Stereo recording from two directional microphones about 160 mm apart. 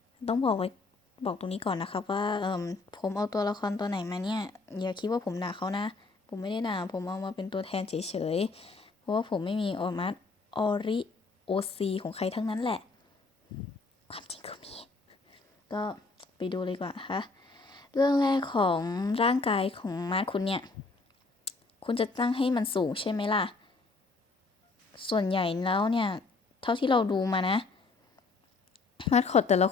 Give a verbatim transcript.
ต้องบอกไว้บอกตรงนี้ก่อนนะครับว่าเอ่อผมเอาตัวละครตัวไหนมาเนี่ยอย่าคิดว่าผมด่าเขานะผมไม่ได้ด่าผมเอามาเป็นตัวแทนเฉยๆเพราะว่าผมไม่มีออมัสออริโอซีของใครทั้งนั้นแหละความจริงคือมีก็ไปดูเลยดีกว่าค่ะเรื่องแรกของร่างกายของมาร์ทคุณเนี่ยคุณจะตั้งให้มันสูงใช่ไหมล่ะส่วนใหญ่แล้วเนี่ยเท่าที่เราดูมานะมาร์ทคอตแต่ละ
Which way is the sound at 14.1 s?
35° left (ahead or behind).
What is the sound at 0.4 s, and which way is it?
Speech, 35° left (ahead or behind).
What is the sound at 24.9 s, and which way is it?
A woman's voice, 30° left (ahead or behind).